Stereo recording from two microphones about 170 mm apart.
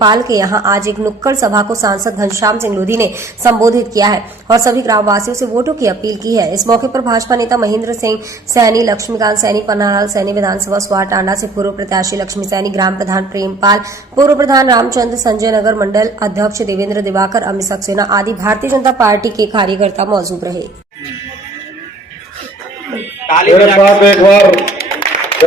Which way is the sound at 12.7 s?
20° right (ahead or behind).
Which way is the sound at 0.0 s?
20° right (ahead or behind).